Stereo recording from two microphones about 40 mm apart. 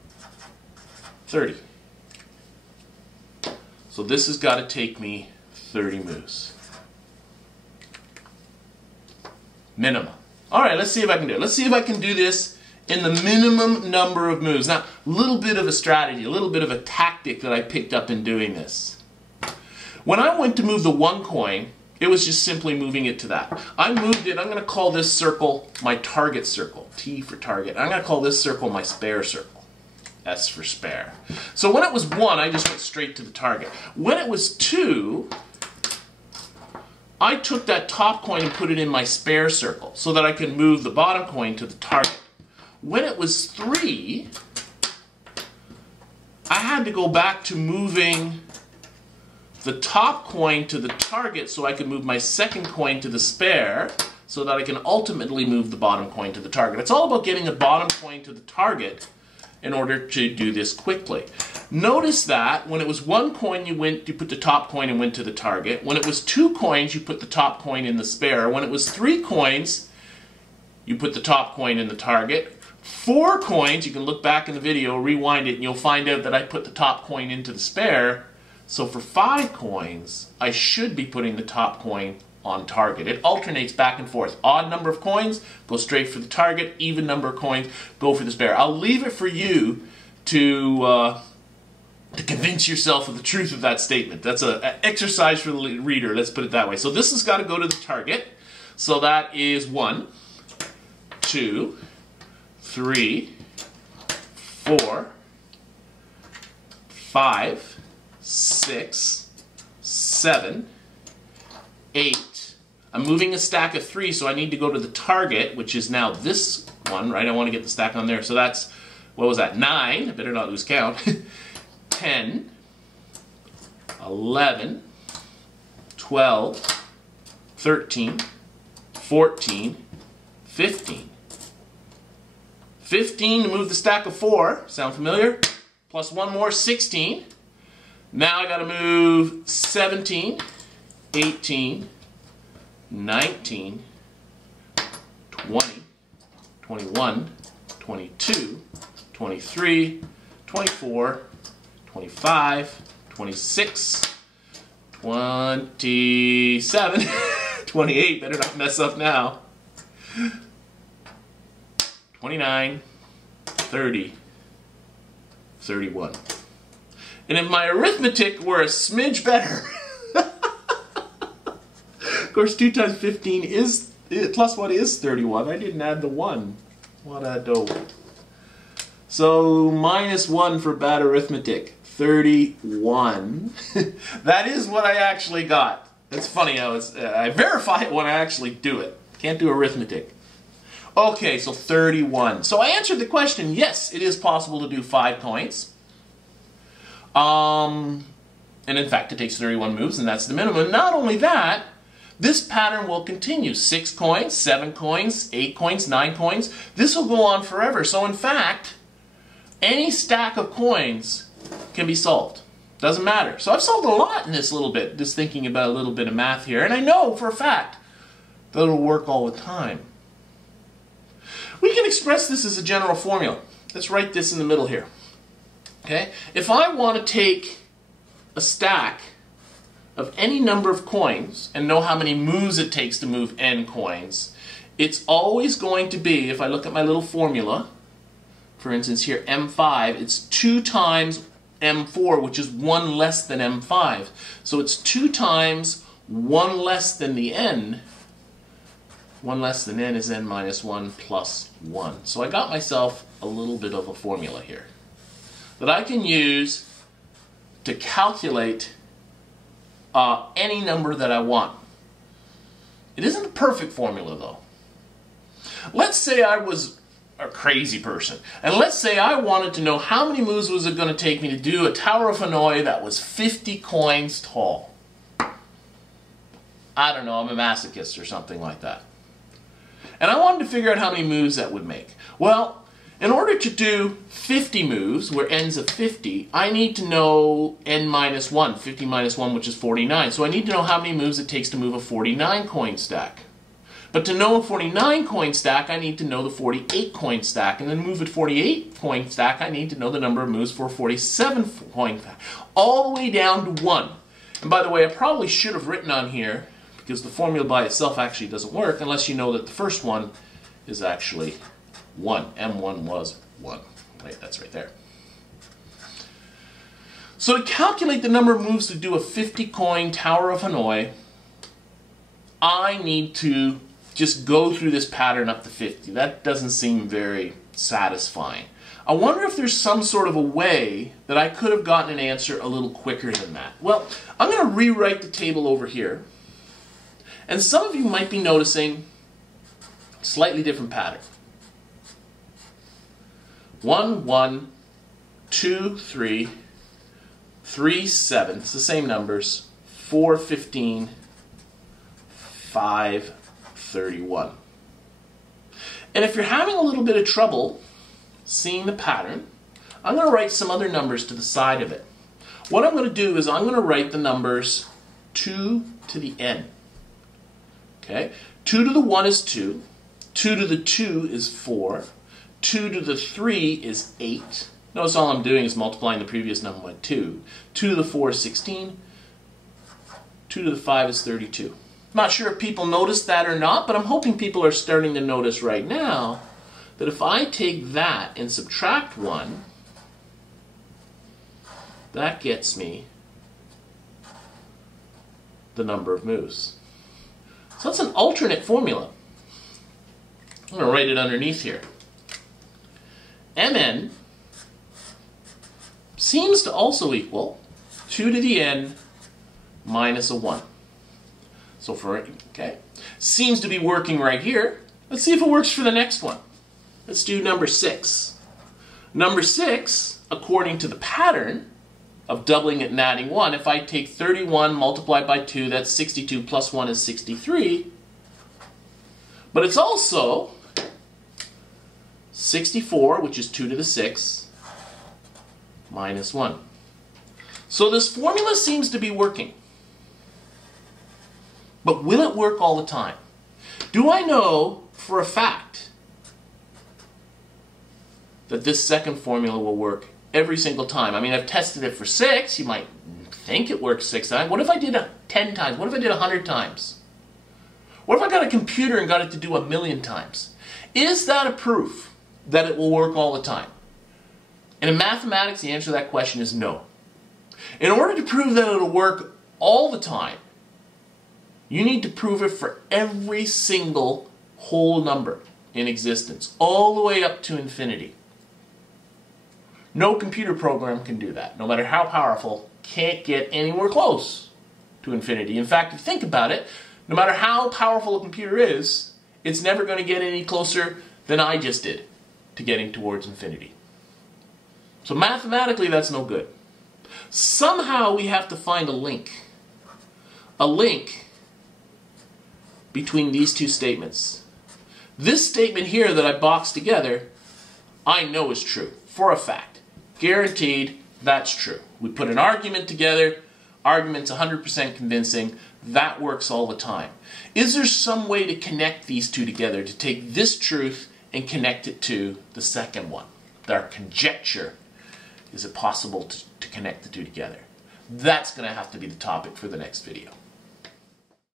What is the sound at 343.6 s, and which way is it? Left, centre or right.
Speech, centre.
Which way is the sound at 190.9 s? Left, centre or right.
Centre.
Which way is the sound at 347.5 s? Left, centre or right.
Left.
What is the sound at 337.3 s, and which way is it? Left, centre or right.
Speech, left.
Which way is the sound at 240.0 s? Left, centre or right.
Centre.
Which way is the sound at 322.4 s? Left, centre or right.
Centre.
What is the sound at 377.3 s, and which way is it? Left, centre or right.
Speech, left.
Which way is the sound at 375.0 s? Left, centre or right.
Centre.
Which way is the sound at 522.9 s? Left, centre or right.
Centre.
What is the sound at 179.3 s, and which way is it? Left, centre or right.
Speech, centre.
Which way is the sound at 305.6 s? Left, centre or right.
Centre.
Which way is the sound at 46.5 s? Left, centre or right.
Centre.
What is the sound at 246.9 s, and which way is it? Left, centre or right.
Speech, centre.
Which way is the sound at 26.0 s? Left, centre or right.
Centre.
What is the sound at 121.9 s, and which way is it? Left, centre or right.
Speech, centre.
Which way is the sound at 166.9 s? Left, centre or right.
Centre.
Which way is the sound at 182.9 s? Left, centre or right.
Centre.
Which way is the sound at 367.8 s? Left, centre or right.
Centre.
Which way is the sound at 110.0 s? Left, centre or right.
Centre.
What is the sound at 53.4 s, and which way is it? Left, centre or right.
Speech, centre.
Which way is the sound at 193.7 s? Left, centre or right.
Left.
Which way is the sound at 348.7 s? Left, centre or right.
Centre.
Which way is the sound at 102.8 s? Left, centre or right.
Centre.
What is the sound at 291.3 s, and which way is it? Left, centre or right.
Speech, centre.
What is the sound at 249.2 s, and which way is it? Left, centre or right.
Speech, centre.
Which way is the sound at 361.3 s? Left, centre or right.
Centre.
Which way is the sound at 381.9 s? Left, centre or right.
Centre.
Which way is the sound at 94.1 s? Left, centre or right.
Centre.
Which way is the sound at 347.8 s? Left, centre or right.
Left.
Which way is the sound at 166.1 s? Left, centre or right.
Centre.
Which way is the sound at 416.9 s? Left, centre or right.
Left.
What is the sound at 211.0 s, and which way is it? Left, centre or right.
Drawer open or close, centre.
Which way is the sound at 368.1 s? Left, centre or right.
Left.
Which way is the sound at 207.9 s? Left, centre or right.
Centre.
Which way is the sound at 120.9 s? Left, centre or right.
Centre.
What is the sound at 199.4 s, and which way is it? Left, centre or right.
Speech, centre.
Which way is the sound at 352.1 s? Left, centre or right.
Left.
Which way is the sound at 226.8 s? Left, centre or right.
Left.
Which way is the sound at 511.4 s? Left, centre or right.
Centre.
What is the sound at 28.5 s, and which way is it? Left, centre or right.
Speech, centre.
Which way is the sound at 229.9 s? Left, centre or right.
Centre.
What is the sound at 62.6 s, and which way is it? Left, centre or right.
Music, centre.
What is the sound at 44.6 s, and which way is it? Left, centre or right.
Finger snapping, centre.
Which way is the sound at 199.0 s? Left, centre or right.
Centre.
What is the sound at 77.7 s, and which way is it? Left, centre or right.
Speech, centre.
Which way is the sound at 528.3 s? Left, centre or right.
Centre.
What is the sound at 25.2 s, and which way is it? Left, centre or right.
Speech, centre.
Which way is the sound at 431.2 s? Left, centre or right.
Left.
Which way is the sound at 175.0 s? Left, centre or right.
Centre.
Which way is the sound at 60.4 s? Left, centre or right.
Centre.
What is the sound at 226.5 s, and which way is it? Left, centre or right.
Speech, centre.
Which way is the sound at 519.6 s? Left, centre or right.
Left.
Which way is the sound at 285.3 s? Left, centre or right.
Centre.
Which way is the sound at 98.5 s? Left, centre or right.
Centre.